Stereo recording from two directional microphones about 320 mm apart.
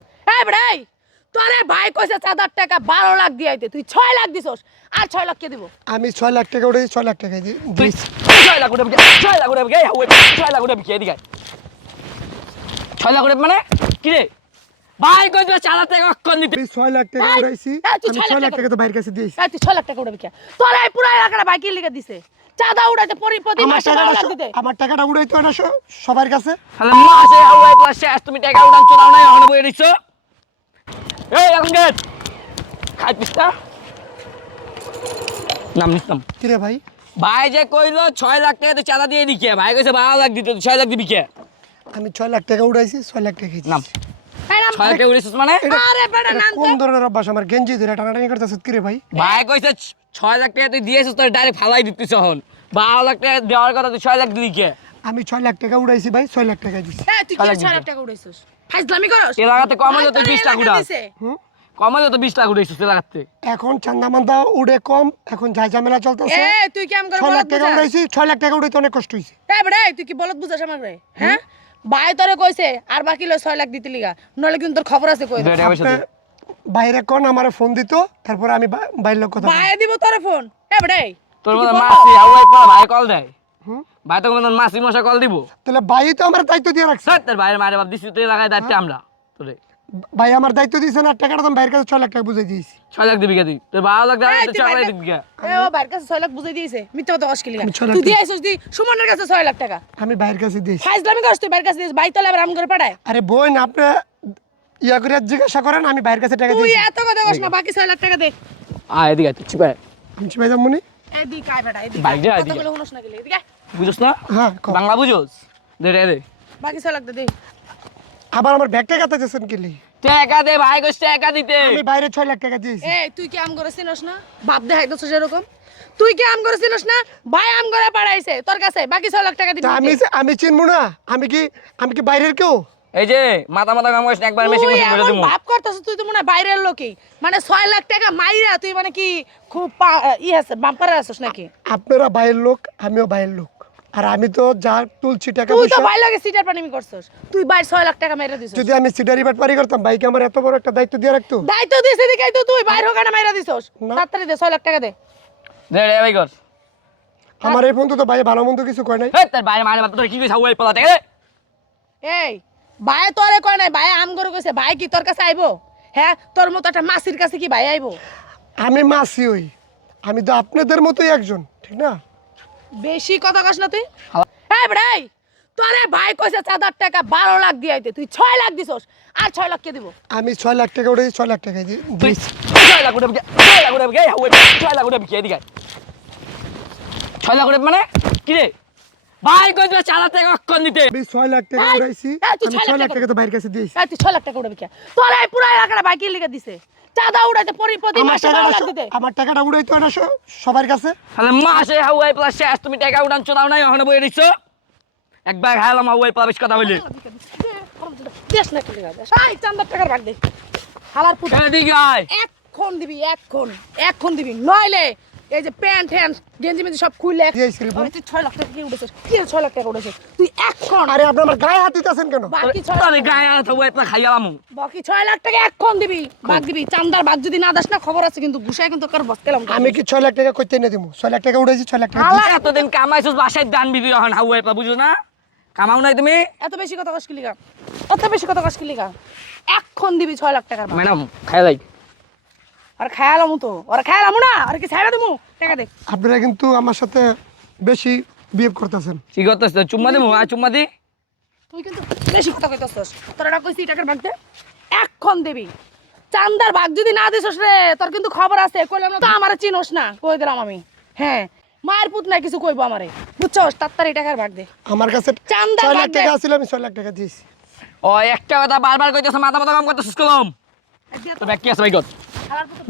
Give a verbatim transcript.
এই বেড়াই তোরে ভাই কইছে চার টাকা বারো লাখ দিয়াইতে তুই ছয় লাখ দিছস আর ছয় লাখ কে দিব আমি ছয় লাখ টাকা ওরে ছয় লাখ টাকা দি ছয় লাখ ওরে ছয় লাখ ওরে গায় ওই ছয় লাখ ওরে বিকে দি গায় ছয় লাখ ওরে মানে কি রে ভাই কইছে চার লাখ টাকা অক্কন দিতে ছয় লাখ টাকা ওরাইছি আমি ছয় লাখ টাকা তো বাইরের কাছে দিয়েছি তুই ছয় লাখ টাকা ওরে বিকে তোরে এই পুরো এলাকাটা ভাই কি লিখে দিছে চাঁদা উড়াইতে প্রতি মাসে বারো লাখ দিতে আমার টাকাটা উড়াইতো না সবার কাছে তাহলে মাসে হাওয়ায় প্লাস শেষ তুমি টাকা উড়ান চড়াও নাই এখন বই দিছো এই আলমগীর খাই পিস্তা নাম নিতাম কি রে ভাই ভাই যে কইলো ছয় লাখ টাকা তো চাঁদা দিয়ে দিকে ভাই কইছে বারো লাখ দিতে ছয় লাখ দিবি কে আমি ছয় লাখ টাকা উড়াইছি ছয় লাখ টাকা নাম ছয় লাখ টাকা উড়াইছিস মানে আরে বেটা নাম কোন ধরনের অভ্যাস আমার গেঞ্জি ধরে টানাটানি করতেছিস কি রে ভাই ভাই কইছে ছয় লাখ টাকা তুই দিয়েছিস তো ডাইরেক্ট ফালাই দিতিস এখন বারো লাখ টাকা দেওয়ার কথা তুই ছয় লাখ দিলি কে আমি ছয় লাখ টাকা উড়াইছি ভাই ছয় লাখ টাকা দিছি হ্যাঁ তুই কি ছয় লাখ টাকা উড়াইছিস ফাইজলামি করছ এ লাগাতে কম হলো তো বিশ লাখ উড়াস হুম কম হলো তো বিশ লাখ উড়াইছিস এ লাগাতে এখন চান্দা মান্দা উড়ে কম এখন যাই ঝামেলা চলতেছে এ তুই কি আম করে ছয় লাখ টাকা উড়াইছি ছয় লাখ টাকা উড়াইতে অনেক কষ্ট হইছে এ বড় তুই কি বলত বুঝাস আমারে হ্যাঁ ভাই তোরে কইছে আর বাকি লো ছয় লাখ দিতে লিগা নলে কিন্তু তোর খবর আছে কই বাইরে কোন আমারে ফোন দিত তারপর আমি বাইরে কথা ভাই দিব তোরে ফোন এ বড় তোর মত মাসি হাওয়াই পড়া ভাই কল দেয় হুম ভাই তো মত মাসি মশা কল দিব তাহলে ভাই তো আমার দায়িত্ব দিয়ে রাখছে তোর ভাইয়ের মারে বাপ দিছি তুই লাগাই দায়িত্ব আমরা তোরে ভাই আমার দায়িত্ব দিছে না টাকাটা তো বাইরের কাছে ছয় লাখ টাকা বুঝাই দিয়েছি ছয় লাখ দিবি কে তুই তোর বারো লাখ দাও তো ছয় লাখ দিবি কে এ ও বাইরের কাছে ছয় লাখ বুঝাই দিয়েছে মিথ্যা কথা অস্কিল তুই দিয়েছিস তুই সুমনের কাছে ছয় লাখ টাকা আমি বাইরের কাছে দিয়েছি ফাইজলামি করছ তুই বাইরের কাছে দিয়েছিস ভাই তো আবার আম করে পাঠায় আরে বোন আপনি ইয়া করে জিজ্ঞাসা করেন আমি বাইরের কাছে টাকা দিয়েছি তুই এত কথা কস না বাকি ছয় লাখ টাকা দে আ এদিকে তুই চিপায় আমি চিপায় যাম মনি এদিকে আয় বেটা এদিকে বাইরে আয় এদিকে কথা বলছ না গেলে এদিকে বুঝছস না হ্যাঁ বাংলা বুঝছস দে দে দে বাকি ছয় লাখ দে আবার আমার ব্যাগটা কাটা যাচ্ছেন কিলি টাকা দে ভাই কষ্ট টাকা দিতে আমি বাইরে ছয় লাখ টাকা দিয়েছি এই তুই কি আম করেছিস না বাপ দেখাই তো এরকম তুই কি আম করেছিস না ভাই আম করে পাড়াইছে তোর কাছে বাকি ছয় লাখ টাকা দিবি আমি আমি চিনবো না আমি কি আমি কি বাইরের কেউ এই যে মাথা মাথা কাম করিস না একবার মেশিন মেশিন করে দিমু বাপ করতেছ তুই তো মনে বাইরের লোকই মানে ছয় লাখ টাকা মাইরা তুই মানে কি খুব ই আছে বাম্পারে আছিস নাকি আপনারা বাইরের লোক আমিও বাইরের লোক আর আমি তো যা তুলছি টাকা তুই তো ভাই লাগে সিটার পানিমি করছস তুই ভাই ছয় লাখ টাকা মেরে দিছস যদি আমি সিটারি বাট পারি করতাম ভাইকে আমার এত বড় একটা দায়িত্ব দিয়ে রাখতো দায়িত্ব দিছিস দেখাই তো তুই বাইরে ওখানে মেরে দিছস তাড়াতাড়ি দে ছয় লাখ টাকা দে দে রে ভাই কর আমার এই ফোন তো ভাই ভালো মন্দ কিছু কয় নাই এই তোর ভাই মানে তোর কি কইছ ওই পলা টাকা এই ভাই তোরে কয় নাই ভাই আম করে কইছে ভাই কি তোর কাছে আইবো হ্যাঁ তোর মত একটা মাসির কাছে কি ভাই আইবো আমি মাসি হই আমি তো আপনাদের মতই একজন ঠিক না বেশি কথা কস না তুই এই ভাই তোরে ভাই কইছে চার টাকা বারো লাখ দিয়াইতে তুই ছয় লাখ দিছস আর ছয় লাখ কে দিব আমি ছয় লাখ টাকা ওরে ছয় লাখ টাকা দিই ছয় লাখ ওরে বিকে ছয় লাখ ওরে বিকে ওই ছয় লাখ ওরে বিকে দি গায় ছয় লাখ ওরে মানে কি রে ভাই কইছে চার লাখ টাকা অক্কন দিতে আমি ছয় লাখ টাকা উড়াইছি আমি ছয় লাখ টাকা তো বাইরের কাছে দিয়েছি তুই ছয় লাখ টাকা ওরে বিকে তোরে এই পুরো এলাকাটা ভাই কি লিখে দিছে চাঁদা উড়াইতে প্রতি মাসে বারো লাখ দিতে আমার টাকাটা উড়াইতো না সবার কাছে তাহলে মাসে হাওয়াই প্লাস শেষ তুমি টাকা উড়ান চড়াও নাই এখন বই দিছো একবার হালাম হাওয়াই প্রবেশ কথা বলি দেশ না কি লাগা এই চাঁদা টাকার ভাগ দে হালার পুত এদিকে আয় এখন দিবি এখন এখন দিবি নইলে এই যে প্যান্ট হ্যান্ড গেঞ্জি মেজি সব খুলে তুই ছয় লাখ টাকা কি উড়েছিস কি ছয় লাখ টাকা উড়েছিস তুই এখন আরে আপনি আমার গায়ে হাত দিতেছেন কেন বাকি ছয় লাখ গায়ে হাত হবো একটা খাইয়ালামু বাকি ছয় লাখ টাকা এখন দিবি ভাগ দিবি চান্দার ভাগ যদি না দাস না খবর আছে কিন্তু গুছায় কিন্তু কর বসকেলাম আমি কি ছয় লাখ টাকা কইতে না দিমু ছয় লাখ টাকা উড়াইছি ছয় লাখ টাকা দিছি এতদিন কামাইছস বাসায় দান বিবি এখন হাওয়াই পা বুঝো না কামাও নাই তুমি এত বেশি কথা কস কি লিগা এত বেশি কথা কস কি লিগা এখন দিবি ছয় লাখ টাকার ম্যাডাম খাই লাই আর খায়ালামু তো আর খায়ালামু না আর কি ছাইরা দিমু টাকা দে আপনারা কিন্তু আমার সাথে বেশি বিহেভ করতেছেন কি করতেছ চুম্মা দিমু আ চুম্মা দি তুই কিন্তু বেশি কথা কইতাছস তোরা না কইছি টাকার ভাগ দে এখন দিবি চান্দার ভাগ যদি না দিছস রে তোর কিন্তু খবর আছে কইলাম না তো আমারে চিনোস না কই দিলাম আমি হ্যাঁ মায়ের পুত না কিছু কইবো আমারে বুঝছস তাড়াতাড়ি টাকার ভাগ দে আমার কাছে চান্দার ছয় লাখ টাকা ছিল আমি ছয় লাখ টাকা দিয়েছি ও একটা কথা বারবার কইতাছ মাথা মাথা কাম করতেছস কলম তো ব্যাগ কি আছে ভাই গত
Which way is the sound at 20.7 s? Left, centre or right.
Centre.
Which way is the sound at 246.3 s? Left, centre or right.
Right.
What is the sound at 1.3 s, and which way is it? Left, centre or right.
Speech, right.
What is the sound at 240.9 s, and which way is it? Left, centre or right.
Speech, centre.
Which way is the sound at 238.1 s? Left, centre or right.
Centre.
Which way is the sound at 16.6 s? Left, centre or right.
Right.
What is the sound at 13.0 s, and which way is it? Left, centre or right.
Speech, left.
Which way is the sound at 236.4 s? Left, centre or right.
Right.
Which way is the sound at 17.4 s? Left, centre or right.
Right.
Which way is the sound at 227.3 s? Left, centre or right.
Right.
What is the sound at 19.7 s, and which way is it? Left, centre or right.
Speech, centre.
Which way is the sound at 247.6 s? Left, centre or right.
Right.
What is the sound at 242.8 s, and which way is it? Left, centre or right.
Speech, centre.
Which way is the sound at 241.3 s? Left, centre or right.
Centre.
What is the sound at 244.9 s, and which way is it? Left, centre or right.
Speech, centre.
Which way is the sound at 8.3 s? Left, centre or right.
Centre.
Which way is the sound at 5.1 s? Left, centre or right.
Centre.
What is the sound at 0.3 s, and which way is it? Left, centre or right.
Speech, centre.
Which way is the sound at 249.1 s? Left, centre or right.
Left.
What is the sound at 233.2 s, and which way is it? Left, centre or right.
Speech, left.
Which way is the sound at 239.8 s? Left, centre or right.
Centre.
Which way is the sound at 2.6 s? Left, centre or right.
Right.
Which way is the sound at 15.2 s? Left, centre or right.
Left.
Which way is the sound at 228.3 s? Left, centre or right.
Right.